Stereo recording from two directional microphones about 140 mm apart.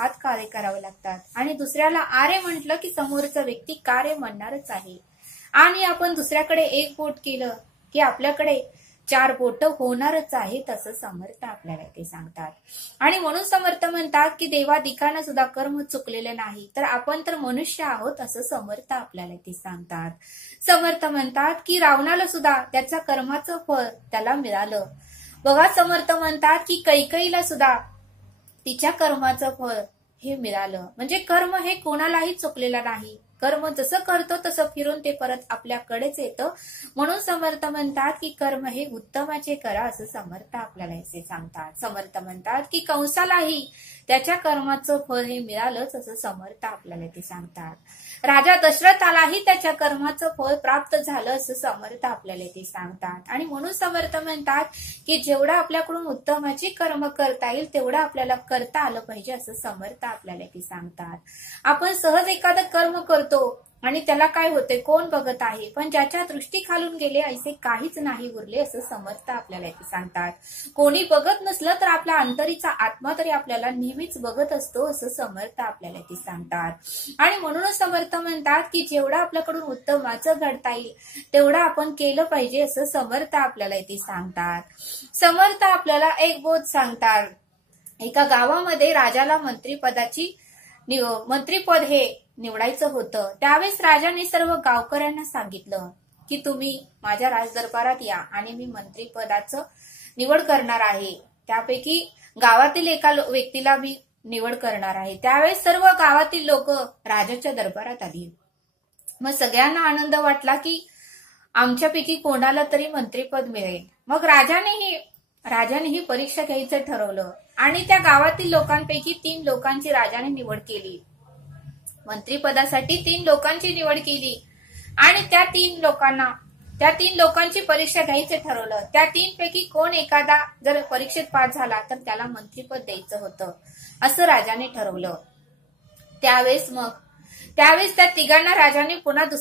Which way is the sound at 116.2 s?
15° right (ahead or behind).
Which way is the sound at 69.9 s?
15° right (ahead or behind).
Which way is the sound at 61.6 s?
15° right (ahead or behind).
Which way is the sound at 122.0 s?
15° right (ahead or behind).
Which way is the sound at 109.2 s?
15° right (ahead or behind).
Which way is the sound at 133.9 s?
15° right (ahead or behind).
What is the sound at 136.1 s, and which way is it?
A woman's voice, 10° right (ahead or behind).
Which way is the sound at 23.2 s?
10° right (ahead or behind).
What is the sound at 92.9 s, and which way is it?
A woman's voice, 15° right (ahead or behind).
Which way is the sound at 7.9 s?
10° right (ahead or behind).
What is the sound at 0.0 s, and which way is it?
A woman's voice, 15° right (ahead or behind).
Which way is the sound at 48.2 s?
10° right (ahead or behind).